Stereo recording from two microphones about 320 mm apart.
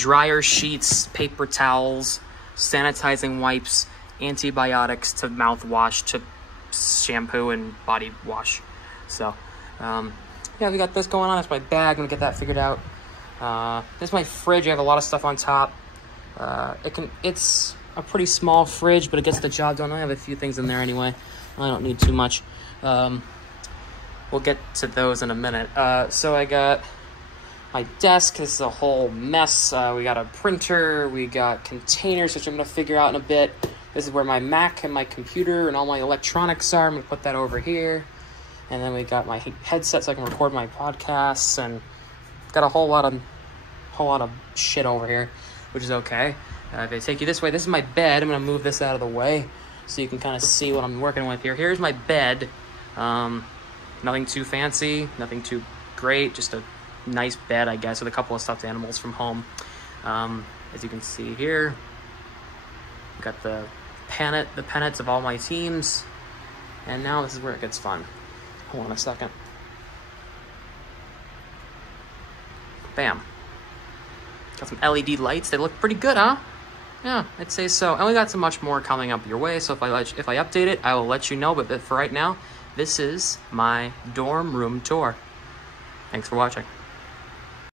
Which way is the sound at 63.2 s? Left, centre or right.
Centre.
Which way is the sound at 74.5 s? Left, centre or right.
Centre.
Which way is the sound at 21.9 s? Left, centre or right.
Centre.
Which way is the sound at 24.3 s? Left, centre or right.
Centre.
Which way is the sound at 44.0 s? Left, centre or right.
Centre.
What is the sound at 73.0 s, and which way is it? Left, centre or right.
Speech, centre.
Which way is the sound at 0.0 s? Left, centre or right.
Centre.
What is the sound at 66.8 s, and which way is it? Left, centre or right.
Speech, centre.